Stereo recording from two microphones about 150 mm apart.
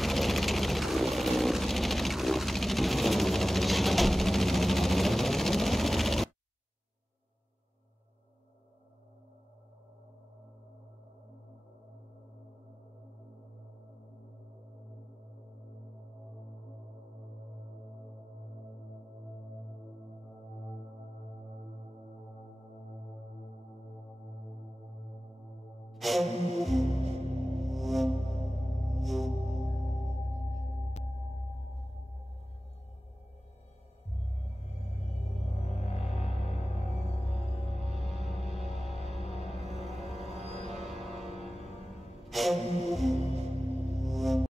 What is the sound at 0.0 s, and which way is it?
Vehicle, centre (ahead or behind).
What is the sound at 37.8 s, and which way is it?
Music, 45° right (ahead or behind).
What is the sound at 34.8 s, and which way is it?
Music, 45° left (ahead or behind).